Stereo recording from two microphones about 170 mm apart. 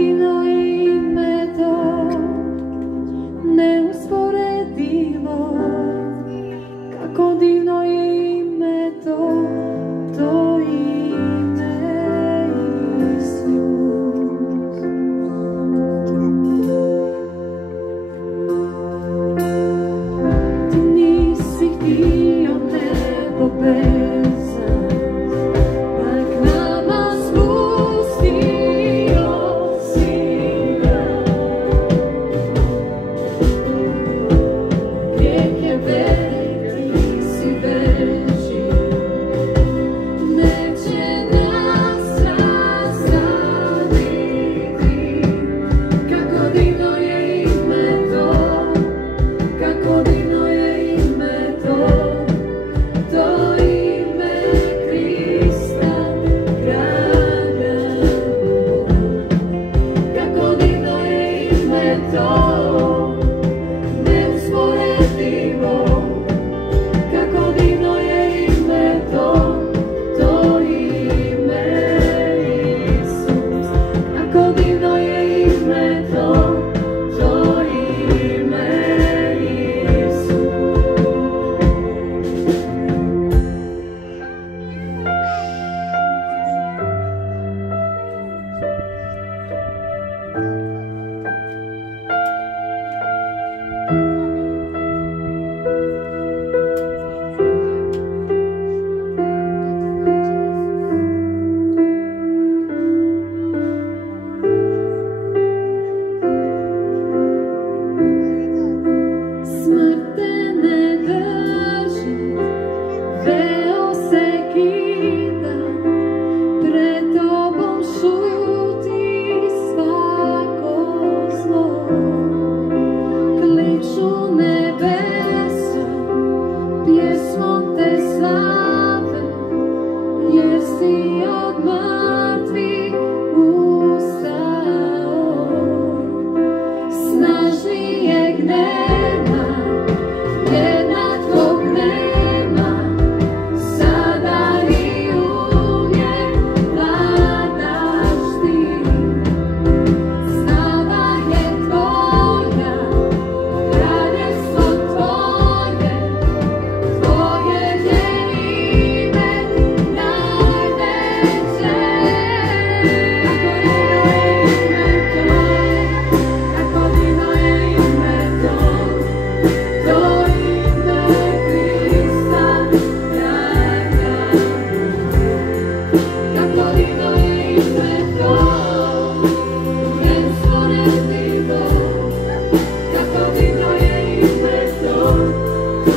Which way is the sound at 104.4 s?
45° right (ahead or behind).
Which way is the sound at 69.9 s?
40° right (ahead or behind).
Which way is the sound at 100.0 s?
35° right (ahead or behind).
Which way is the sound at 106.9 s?
35° right (ahead or behind).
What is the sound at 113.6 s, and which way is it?
Music, 35° right (ahead or behind).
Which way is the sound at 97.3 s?
40° right (ahead or behind).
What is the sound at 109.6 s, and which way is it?
Music, 35° right (ahead or behind).